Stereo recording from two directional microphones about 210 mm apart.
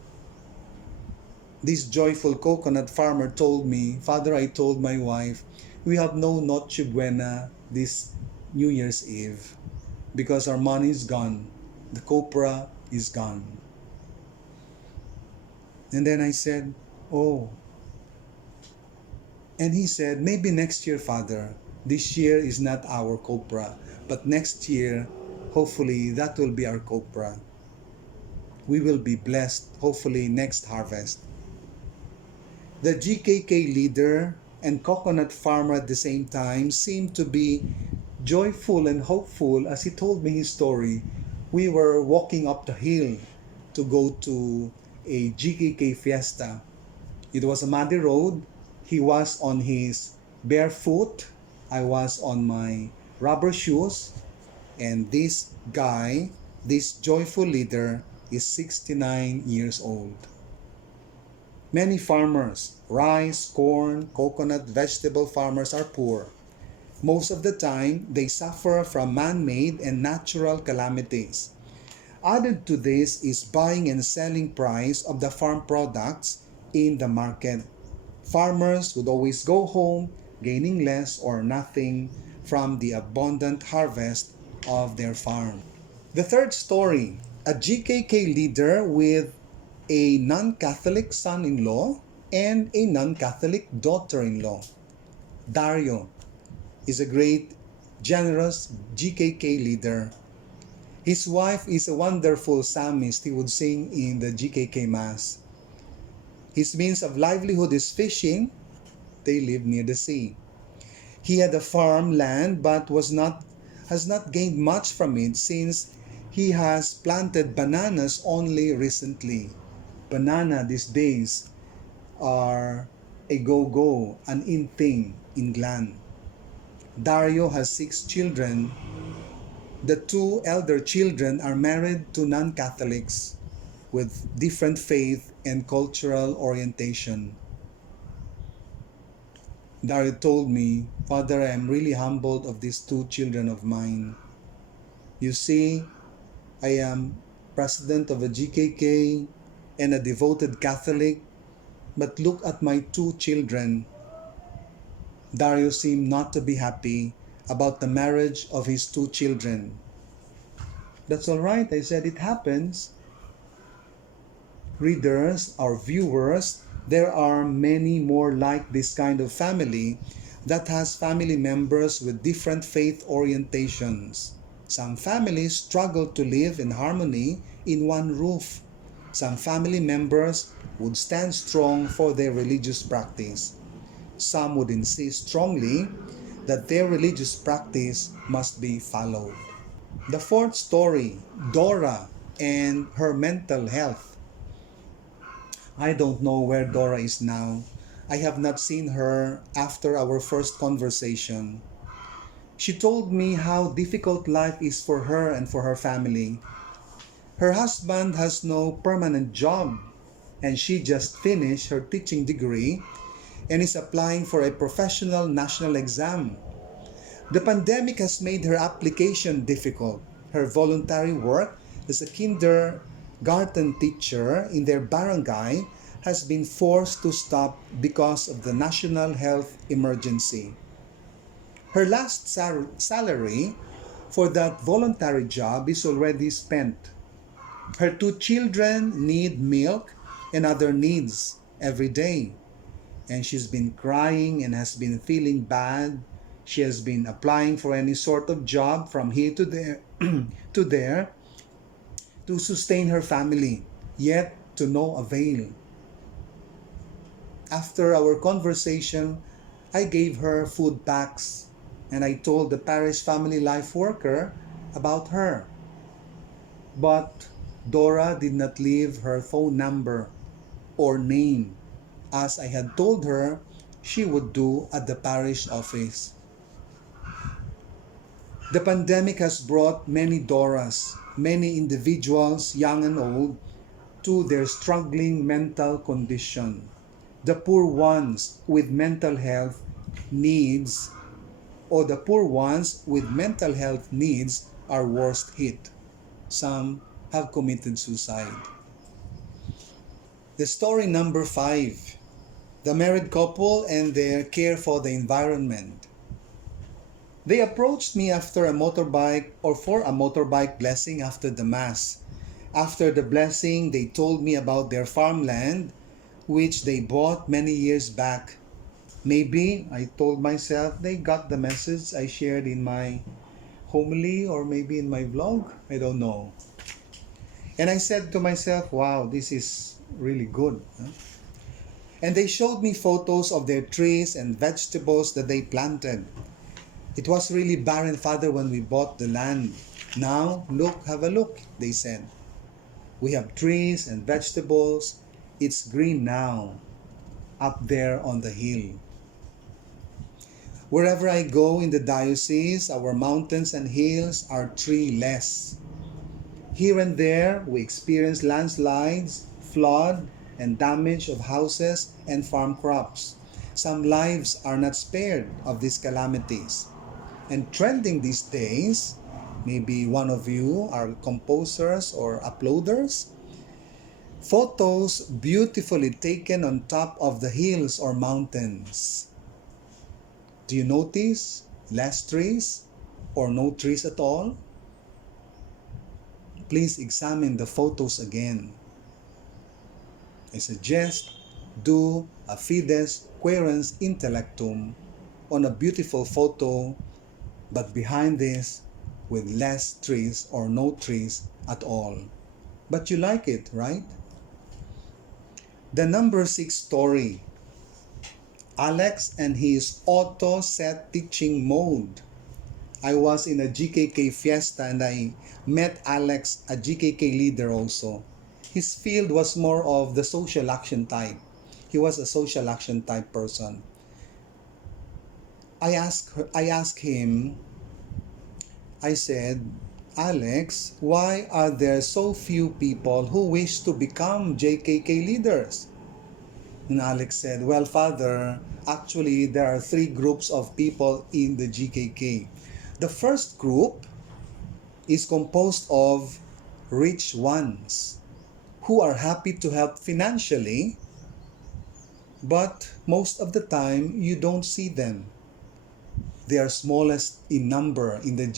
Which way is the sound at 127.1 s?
45° right (ahead or behind).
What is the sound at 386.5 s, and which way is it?
Speech, 45° right (ahead or behind).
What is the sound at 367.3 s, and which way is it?
Speech, 45° right (ahead or behind).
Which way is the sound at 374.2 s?
45° right (ahead or behind).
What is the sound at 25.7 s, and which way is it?
Speech, 40° right (ahead or behind).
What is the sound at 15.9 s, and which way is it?
Speech, 45° right (ahead or behind).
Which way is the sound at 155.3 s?
45° right (ahead or behind).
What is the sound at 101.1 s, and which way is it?
Speech, 45° right (ahead or behind).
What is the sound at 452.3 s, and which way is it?
Speech, 45° right (ahead or behind).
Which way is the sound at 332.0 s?
45° right (ahead or behind).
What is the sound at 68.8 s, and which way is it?
Speech, 50° right (ahead or behind).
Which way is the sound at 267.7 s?
45° right (ahead or behind).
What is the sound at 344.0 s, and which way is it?
Speech, 45° right (ahead or behind).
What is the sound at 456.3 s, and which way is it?
Speech, 45° right (ahead or behind).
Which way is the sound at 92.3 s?
45° right (ahead or behind).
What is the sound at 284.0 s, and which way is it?
Speech, 45° right (ahead or behind).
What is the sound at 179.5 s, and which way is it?
Speech, 45° right (ahead or behind).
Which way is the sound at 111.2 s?
45° right (ahead or behind).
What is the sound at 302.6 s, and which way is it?
Speech, 45° right (ahead or behind).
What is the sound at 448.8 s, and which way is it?
Speech, 45° right (ahead or behind).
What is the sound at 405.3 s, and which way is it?
Speech, 45° right (ahead or behind).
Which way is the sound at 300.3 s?
45° right (ahead or behind).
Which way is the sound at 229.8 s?
45° right (ahead or behind).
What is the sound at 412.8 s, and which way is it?
Speech, 45° right (ahead or behind).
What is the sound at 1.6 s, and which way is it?
Speech, 45° right (ahead or behind).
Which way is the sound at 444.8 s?
45° right (ahead or behind).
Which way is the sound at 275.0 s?
45° right (ahead or behind).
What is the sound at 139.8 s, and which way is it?
Speech, 45° right (ahead or behind).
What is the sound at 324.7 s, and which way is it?
Speech, 40° right (ahead or behind).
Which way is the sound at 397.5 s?
45° right (ahead or behind).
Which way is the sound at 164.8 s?
45° right (ahead or behind).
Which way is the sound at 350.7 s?
45° right (ahead or behind).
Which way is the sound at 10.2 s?
45° right (ahead or behind).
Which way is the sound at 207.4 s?
50° right (ahead or behind).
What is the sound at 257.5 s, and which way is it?
Speech, 45° right (ahead or behind).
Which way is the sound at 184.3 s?
45° right (ahead or behind).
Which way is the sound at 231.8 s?
50° right (ahead or behind).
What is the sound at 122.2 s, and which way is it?
Speech, 45° right (ahead or behind).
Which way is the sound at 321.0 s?
40° right (ahead or behind).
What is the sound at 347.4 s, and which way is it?
Speech, 40° right (ahead or behind).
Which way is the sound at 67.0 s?
50° right (ahead or behind).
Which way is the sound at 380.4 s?
45° right (ahead or behind).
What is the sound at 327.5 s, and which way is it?
Speech, 45° right (ahead or behind).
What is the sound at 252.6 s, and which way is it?
Speech, 45° right (ahead or behind).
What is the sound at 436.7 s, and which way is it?
Speech, 45° right (ahead or behind).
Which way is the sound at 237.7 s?
45° right (ahead or behind).